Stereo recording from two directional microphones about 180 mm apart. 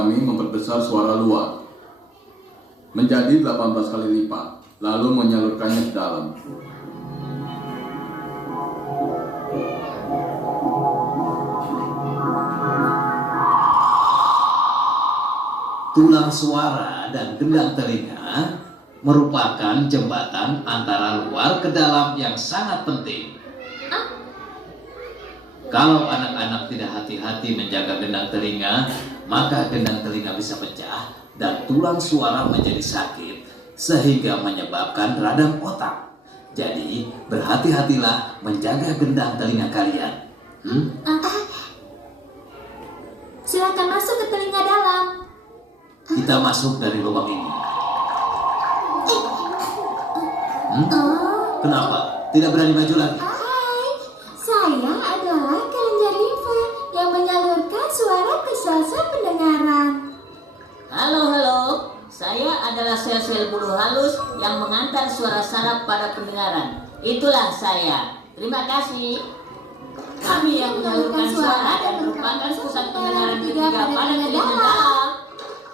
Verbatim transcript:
Kami memperbesar suara luar menjadi delapan belas kali lipat, lalu menyalurkannya ke dalam. Tulang suara dan gendang telinga merupakan jembatan antara luar ke dalam yang sangat penting. Kalau anak-anak tidak hati-hati menjaga gendang telinga, maka gendang telinga bisa pecah dan tulang suara menjadi sakit, sehingga menyebabkan radang otak. Jadi, berhati-hatilah menjaga gendang telinga kalian. Hmm? Uh, silakan masuk ke telinga dalam. Kita masuk dari lubang ini. Hmm? Kenapa? Tidak berani maju lagi? Hai, saya adalah kelenjar limfa yang menyalurkan suara ke sel-sel pendengaran. Halo, halo. Saya adalah sel-sel bulu halus yang mengantar suara saraf pada pendengaran. Itulah saya. Terima kasih. Kami yang menyalurkan suara dan merupakan pusat pendengaran ketiga pada telinga dalam.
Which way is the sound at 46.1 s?
15° right (ahead or behind).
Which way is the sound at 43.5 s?
15° right (ahead or behind).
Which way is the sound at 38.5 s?
15° right (ahead or behind).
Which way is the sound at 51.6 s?
15° right (ahead or behind).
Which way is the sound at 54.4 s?
15° right (ahead or behind).